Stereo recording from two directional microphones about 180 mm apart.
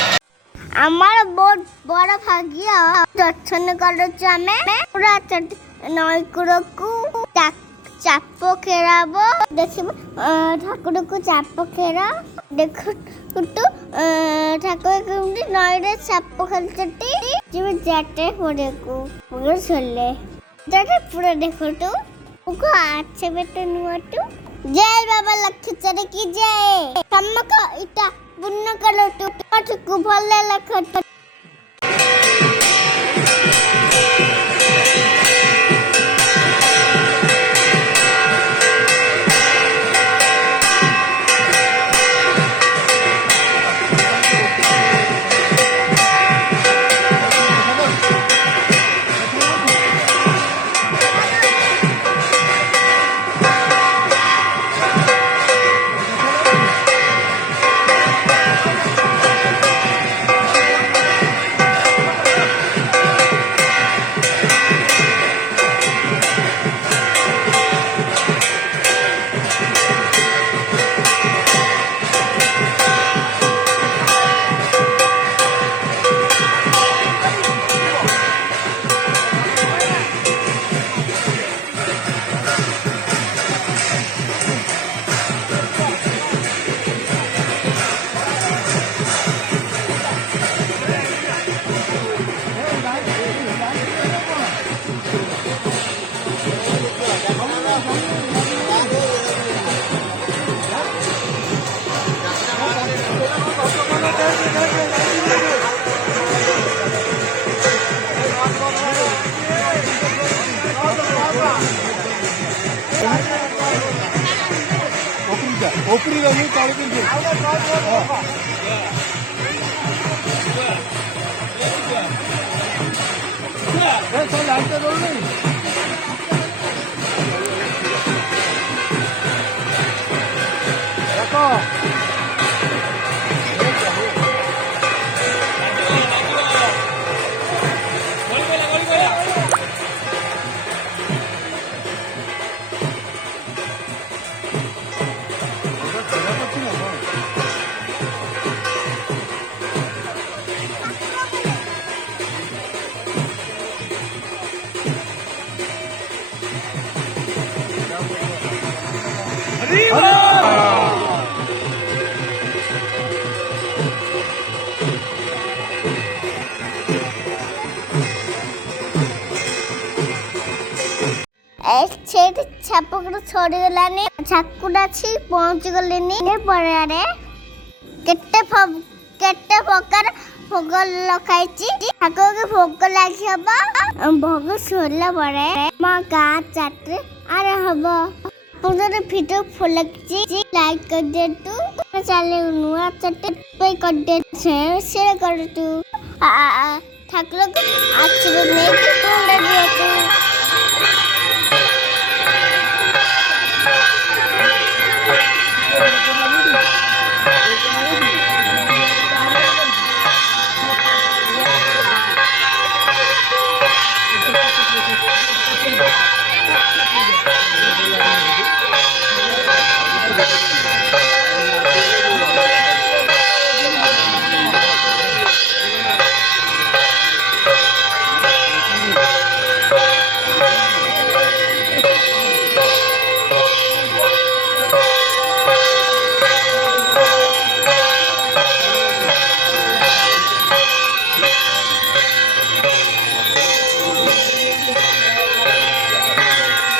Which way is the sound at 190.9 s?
5° left (ahead or behind).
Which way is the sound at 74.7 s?
10° left (ahead or behind).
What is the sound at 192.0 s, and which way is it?
A child's voice, centre (ahead or behind).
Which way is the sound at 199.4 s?
10° right (ahead or behind).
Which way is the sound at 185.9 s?
10° left (ahead or behind).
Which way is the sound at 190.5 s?
5° left (ahead or behind).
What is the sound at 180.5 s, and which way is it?
A child's voice, centre (ahead or behind).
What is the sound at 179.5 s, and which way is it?
Music, centre (ahead or behind).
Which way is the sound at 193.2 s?
Centre (ahead or behind).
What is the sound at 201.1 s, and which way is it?
Music, centre (ahead or behind).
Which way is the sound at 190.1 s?
10° right (ahead or behind).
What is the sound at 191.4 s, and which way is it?
Music, 25° left (ahead or behind).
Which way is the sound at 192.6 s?
20° left (ahead or behind).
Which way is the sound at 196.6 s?
20° left (ahead or behind).